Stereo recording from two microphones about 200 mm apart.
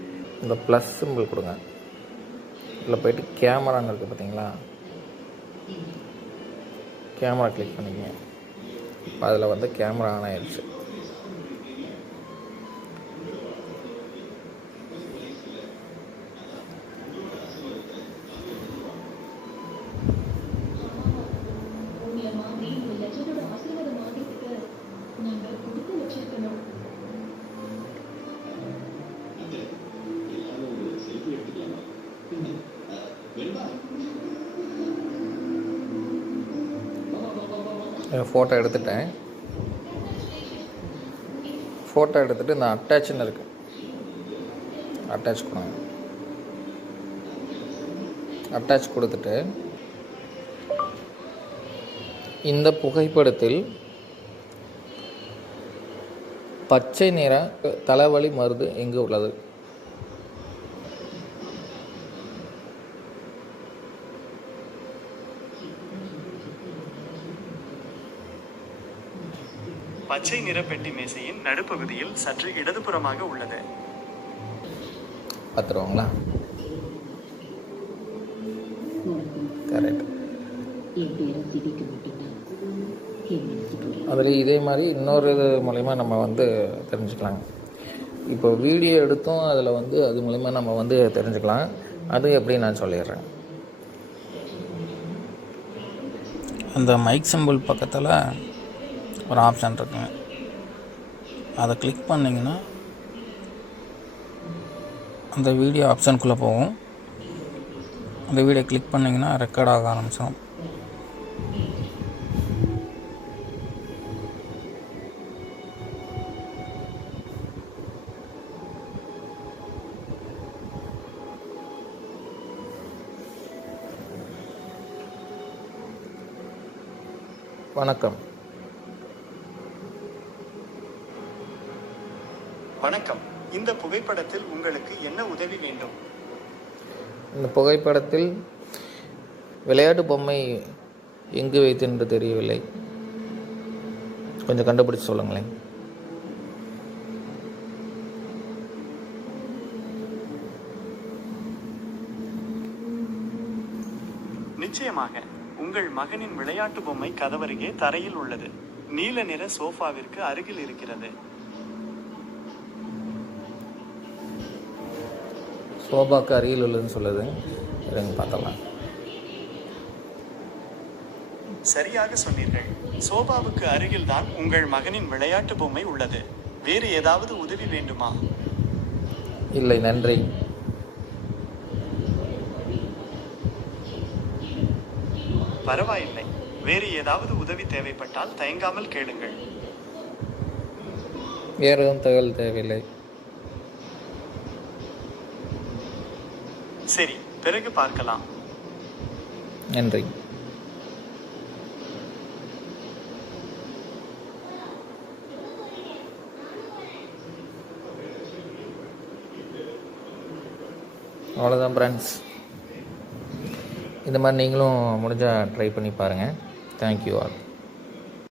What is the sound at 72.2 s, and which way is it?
A man's voice, 15° left (ahead or behind).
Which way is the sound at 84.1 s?
20° left (ahead or behind).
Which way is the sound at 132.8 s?
20° right (ahead or behind).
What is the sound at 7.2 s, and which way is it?
A man's voice, centre (ahead or behind).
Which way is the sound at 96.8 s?
10° left (ahead or behind).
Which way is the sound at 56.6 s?
25° left (ahead or behind).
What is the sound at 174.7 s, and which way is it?
Speech, 55° right (ahead or behind).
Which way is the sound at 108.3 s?
10° left (ahead or behind).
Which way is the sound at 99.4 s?
10° left (ahead or behind).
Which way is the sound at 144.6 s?
5° right (ahead or behind).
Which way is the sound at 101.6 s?
10° left (ahead or behind).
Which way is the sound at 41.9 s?
Centre (ahead or behind).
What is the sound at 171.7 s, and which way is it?
Speech, 55° right (ahead or behind).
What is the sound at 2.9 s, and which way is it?
Speech, 10° right (ahead or behind).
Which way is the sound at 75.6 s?
20° left (ahead or behind).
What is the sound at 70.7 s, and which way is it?
Speech, centre (ahead or behind).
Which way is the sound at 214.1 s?
Centre (ahead or behind).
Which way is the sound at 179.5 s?
10° left (ahead or behind).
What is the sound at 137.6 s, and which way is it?
Speech, 10° right (ahead or behind).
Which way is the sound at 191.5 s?
30° left (ahead or behind).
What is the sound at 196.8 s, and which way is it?
A man's voice, 10° left (ahead or behind).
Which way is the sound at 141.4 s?
5° right (ahead or behind).